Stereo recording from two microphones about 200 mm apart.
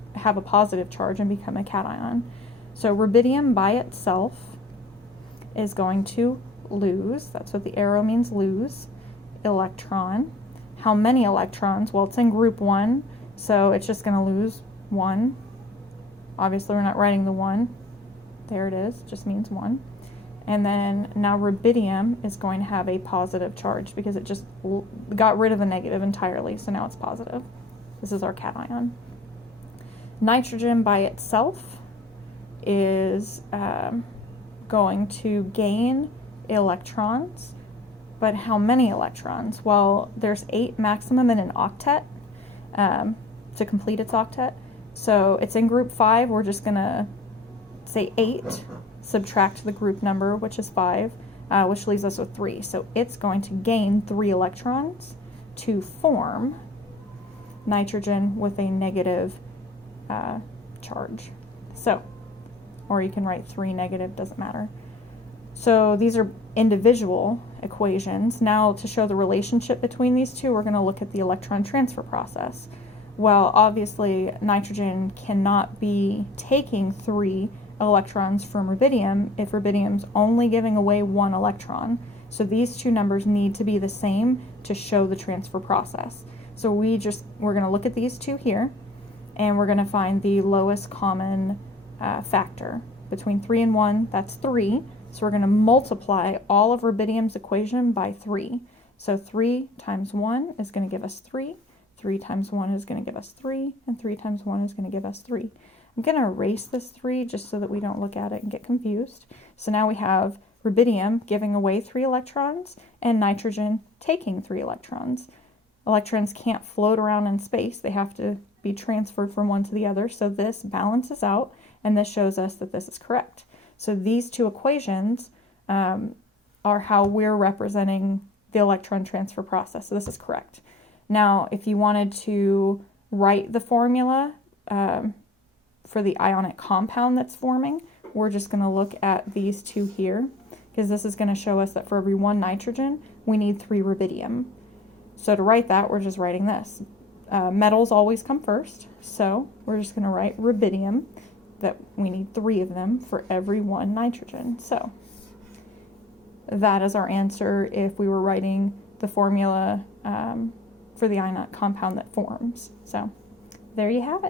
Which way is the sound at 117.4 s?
35° left (ahead or behind).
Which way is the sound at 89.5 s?
30° left (ahead or behind).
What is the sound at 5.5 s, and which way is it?
A woman's voice, 30° left (ahead or behind).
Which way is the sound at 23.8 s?
30° left (ahead or behind).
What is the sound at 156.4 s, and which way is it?
Speech, 35° left (ahead or behind).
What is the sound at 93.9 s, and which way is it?
A woman's voice, 30° left (ahead or behind).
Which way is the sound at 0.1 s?
30° left (ahead or behind).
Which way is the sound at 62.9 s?
35° left (ahead or behind).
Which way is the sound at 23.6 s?
20° left (ahead or behind).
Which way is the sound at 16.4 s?
30° left (ahead or behind).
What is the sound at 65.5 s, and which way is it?
A woman's voice, 35° left (ahead or behind).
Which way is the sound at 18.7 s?
30° left (ahead or behind).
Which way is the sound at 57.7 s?
35° left (ahead or behind).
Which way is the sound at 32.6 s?
35° left (ahead or behind).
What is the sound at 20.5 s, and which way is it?
A woman's voice, 30° left (ahead or behind).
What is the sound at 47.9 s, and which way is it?
A woman's voice, 30° left (ahead or behind).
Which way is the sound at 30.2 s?
35° left (ahead or behind).